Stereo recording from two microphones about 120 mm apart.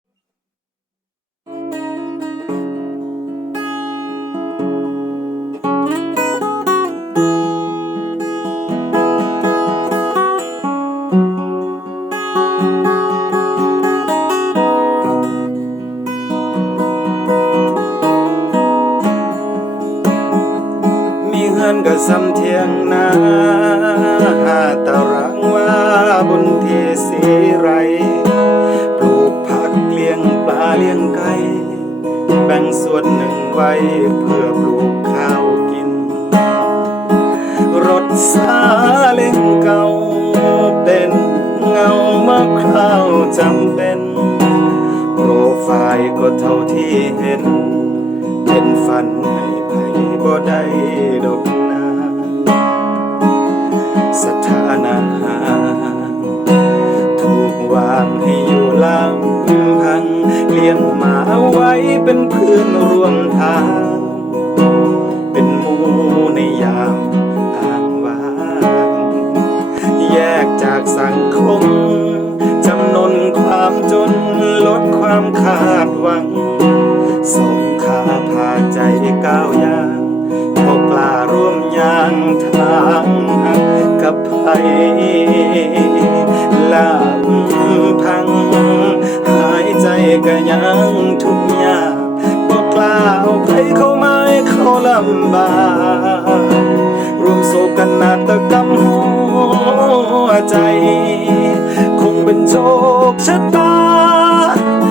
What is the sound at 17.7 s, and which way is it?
Music, 25° right (ahead or behind).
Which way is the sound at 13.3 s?
30° right (ahead or behind).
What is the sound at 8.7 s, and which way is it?
Music, 25° right (ahead or behind).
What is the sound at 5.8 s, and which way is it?
Music, 35° right (ahead or behind).